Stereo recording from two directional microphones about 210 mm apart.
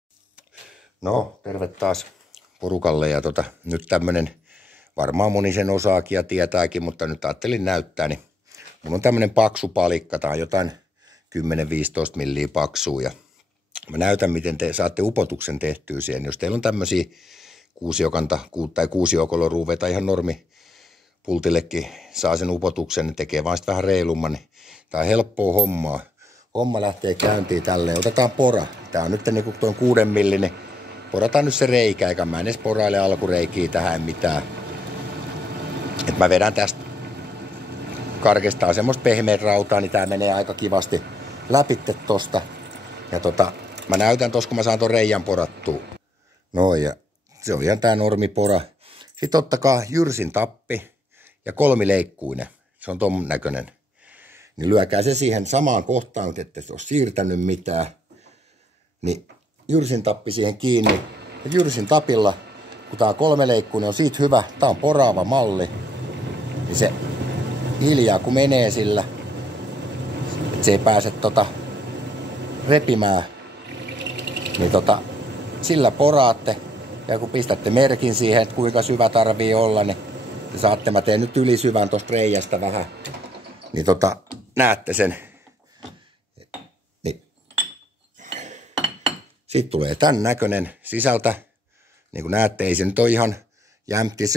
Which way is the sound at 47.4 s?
15° right (ahead or behind).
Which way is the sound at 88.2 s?
35° right (ahead or behind).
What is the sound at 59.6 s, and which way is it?
Speech, 30° right (ahead or behind).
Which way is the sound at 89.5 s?
30° right (ahead or behind).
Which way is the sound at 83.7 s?
20° right (ahead or behind).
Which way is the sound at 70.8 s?
25° right (ahead or behind).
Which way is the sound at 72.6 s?
25° right (ahead or behind).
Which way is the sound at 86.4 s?
25° right (ahead or behind).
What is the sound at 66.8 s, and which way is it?
Speech, 20° right (ahead or behind).